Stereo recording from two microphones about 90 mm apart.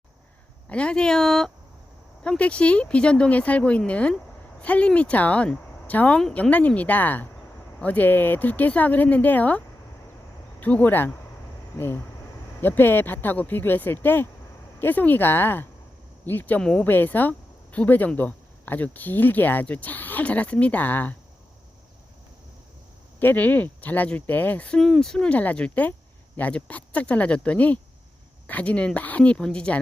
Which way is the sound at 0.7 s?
10° left (ahead or behind).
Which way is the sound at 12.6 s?
25° left (ahead or behind).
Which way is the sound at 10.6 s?
15° left (ahead or behind).